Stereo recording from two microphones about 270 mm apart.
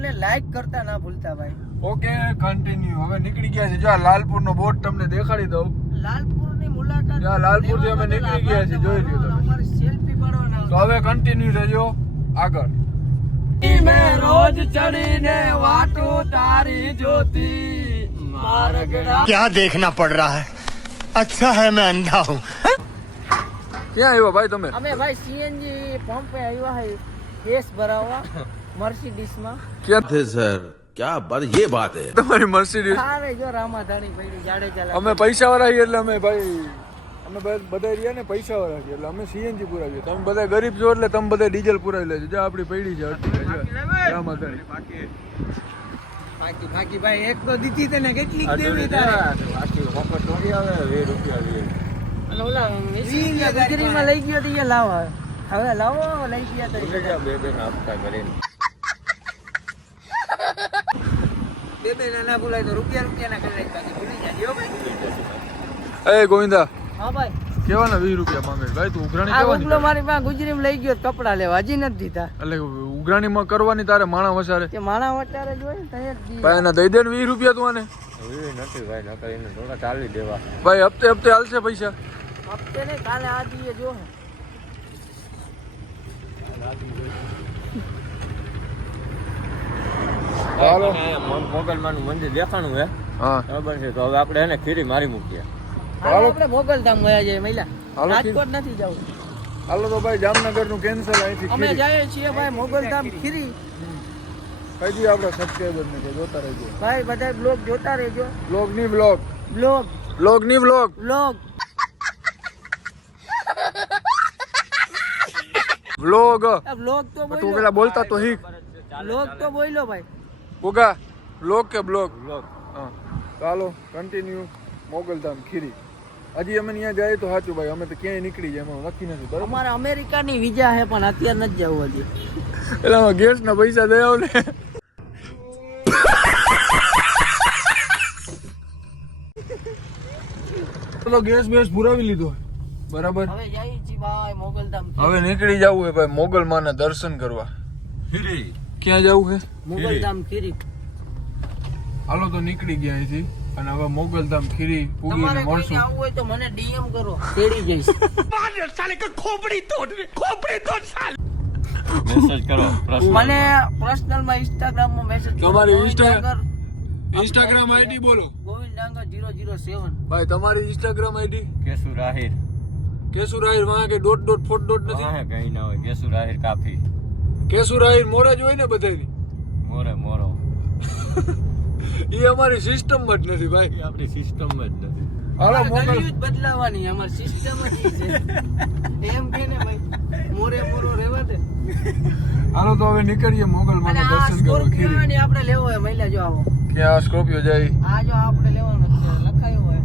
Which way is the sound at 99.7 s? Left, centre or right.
Centre.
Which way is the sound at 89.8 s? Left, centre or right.
Right.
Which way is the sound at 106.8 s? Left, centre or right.
Centre.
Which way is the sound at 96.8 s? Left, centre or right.
Right.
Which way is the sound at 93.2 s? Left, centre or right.
Centre.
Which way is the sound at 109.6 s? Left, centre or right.
Centre.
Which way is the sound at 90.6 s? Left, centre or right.
Right.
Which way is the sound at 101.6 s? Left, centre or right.
Right.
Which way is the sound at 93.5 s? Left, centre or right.
Centre.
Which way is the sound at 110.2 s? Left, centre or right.
Centre.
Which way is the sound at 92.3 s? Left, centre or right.
Centre.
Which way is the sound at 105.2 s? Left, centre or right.
Centre.